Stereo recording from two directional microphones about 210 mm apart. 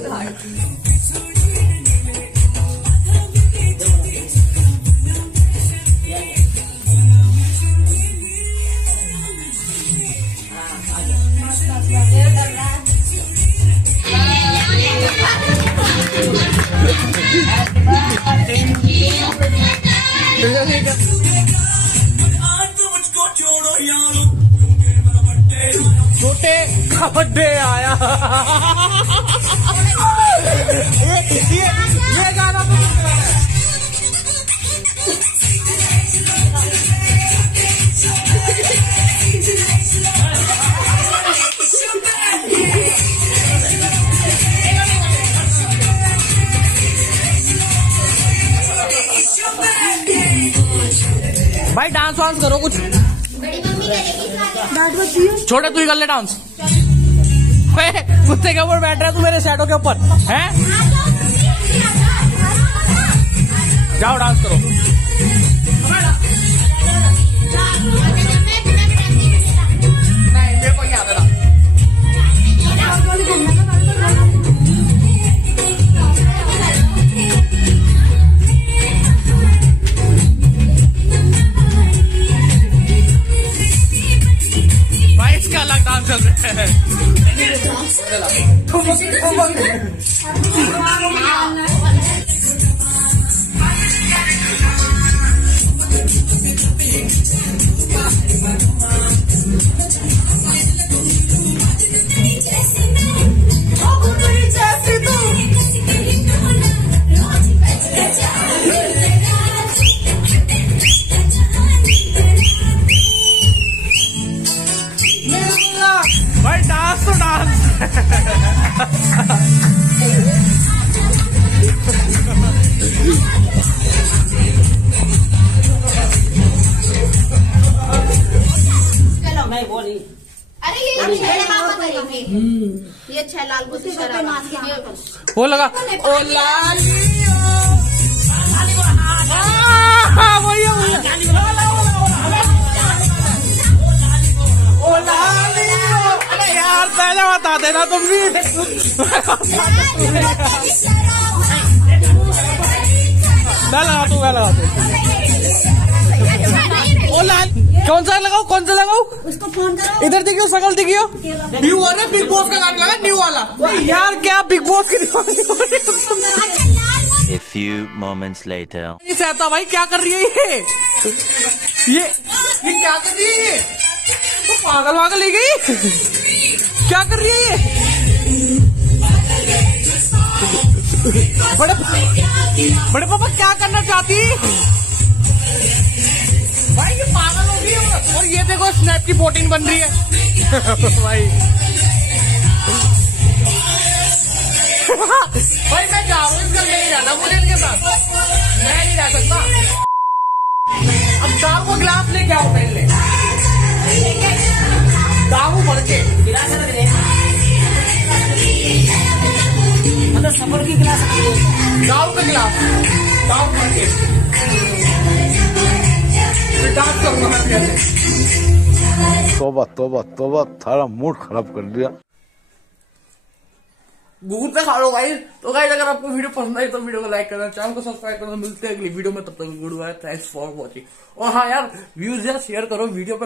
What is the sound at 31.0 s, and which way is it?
Speech, 25° right (ahead or behind).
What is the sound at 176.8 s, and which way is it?
Speech, 5° right (ahead or behind).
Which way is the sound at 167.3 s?
Centre (ahead or behind).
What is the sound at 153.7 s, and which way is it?
Speech, 10° left (ahead or behind).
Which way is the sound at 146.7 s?
10° left (ahead or behind).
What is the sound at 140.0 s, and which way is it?
Music, 5° left (ahead or behind).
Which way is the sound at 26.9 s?
10° right (ahead or behind).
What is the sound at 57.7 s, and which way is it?
Speech, centre (ahead or behind).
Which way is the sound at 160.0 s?
20° right (ahead or behind).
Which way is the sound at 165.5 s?
5° right (ahead or behind).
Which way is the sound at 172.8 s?
Centre (ahead or behind).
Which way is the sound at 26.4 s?
35° right (ahead or behind).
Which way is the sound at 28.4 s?
30° right (ahead or behind).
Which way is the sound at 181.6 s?
15° left (ahead or behind).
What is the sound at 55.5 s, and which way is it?
A man's voice, 5° left (ahead or behind).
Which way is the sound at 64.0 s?
10° right (ahead or behind).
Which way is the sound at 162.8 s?
5° right (ahead or behind).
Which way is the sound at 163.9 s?
Centre (ahead or behind).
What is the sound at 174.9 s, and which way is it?
Speech, centre (ahead or behind).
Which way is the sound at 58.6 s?
10° right (ahead or behind).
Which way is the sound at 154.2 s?
10° right (ahead or behind).